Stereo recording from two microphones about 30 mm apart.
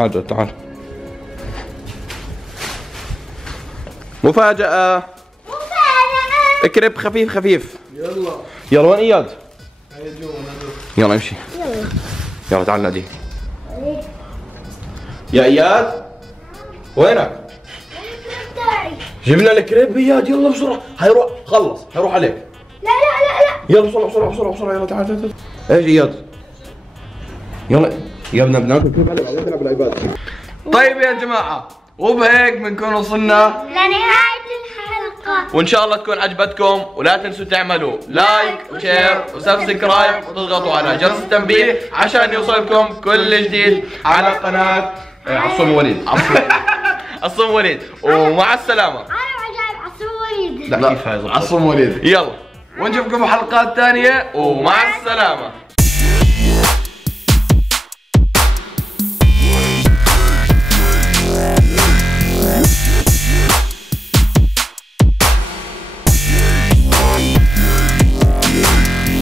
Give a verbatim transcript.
تعال تعال. مفاجأة. مفاجأة. اكرب خفيف خفيف. يلا. يلا وين اياد؟ هيا جوا نادوه. يلا امشي. يلا. يلا تعال ناديه. يا اياد وينك؟ جبنا الكريب اياد يلا بسرعة. هيروح خلص هيروح عليك. لا لا لا لا. يلا بسرعة بسرعة بسرعة بسرعة يلا تعال تعال. ايش اياد؟ يلا يلا بدنا ناكل كريب عليك بعدين نلعب الايباد. طيب يا جماعة وبهيك بنكون وصلنا لنهاية الحلقة، وإن شاء الله تكون عجبتكم، ولا تنسوا تعملوا لايك وشير وسبسكرايب وتضغطوا على جرس التنبيه عشان يوصلكم كل جديد على قناة عصوم وليد. عصوم وليد ومع السلامة. أنا عجائب عصوم وليد. لا كيف هاي عصوم وليد. يلا ونشوفكم في حلقات ثانية ومع السلامة.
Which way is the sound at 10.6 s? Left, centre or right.
Centre.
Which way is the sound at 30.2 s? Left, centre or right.
Centre.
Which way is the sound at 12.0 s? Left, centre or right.
Centre.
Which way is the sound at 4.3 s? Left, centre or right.
Centre.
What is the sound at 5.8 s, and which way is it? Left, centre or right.
Cat, centre.